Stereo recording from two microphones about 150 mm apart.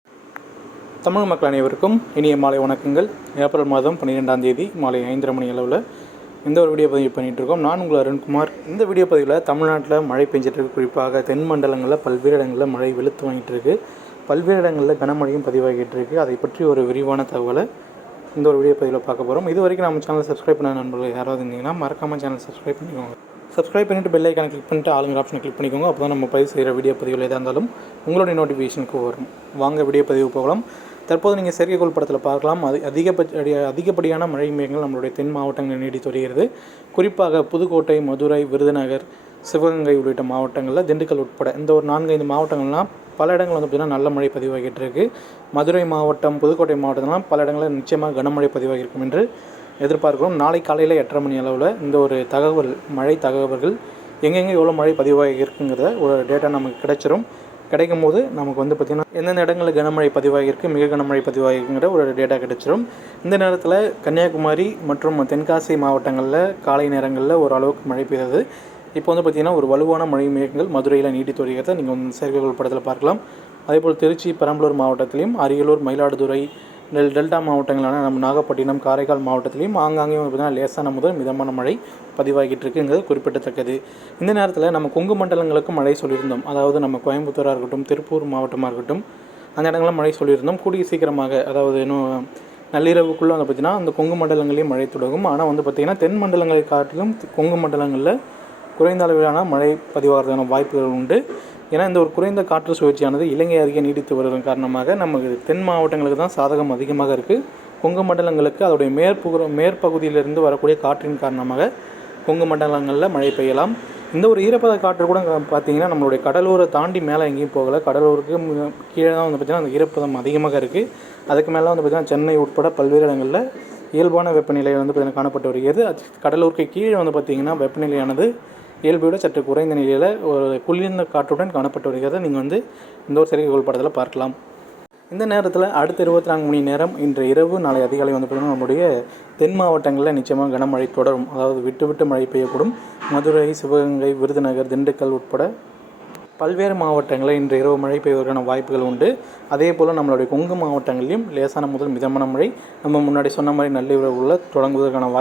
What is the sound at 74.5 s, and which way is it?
A man's voice, 15° left (ahead or behind).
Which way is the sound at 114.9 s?
25° left (ahead or behind).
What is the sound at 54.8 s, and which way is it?
Speech, centre (ahead or behind).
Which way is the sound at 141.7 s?
25° left (ahead or behind).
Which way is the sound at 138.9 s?
50° left (ahead or behind).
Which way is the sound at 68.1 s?
Centre (ahead or behind).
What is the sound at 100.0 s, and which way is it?
Speech, 15° left (ahead or behind).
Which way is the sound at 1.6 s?
10° left (ahead or behind).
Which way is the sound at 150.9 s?
5° right (ahead or behind).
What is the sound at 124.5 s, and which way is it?
Speech, 10° left (ahead or behind).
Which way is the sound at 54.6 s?
15° left (ahead or behind).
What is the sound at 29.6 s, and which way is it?
Speech, centre (ahead or behind).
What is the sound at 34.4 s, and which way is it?
Speech, 5° right (ahead or behind).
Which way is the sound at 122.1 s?
25° left (ahead or behind).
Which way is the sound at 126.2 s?
5° left (ahead or behind).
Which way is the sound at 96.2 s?
45° left (ahead or behind).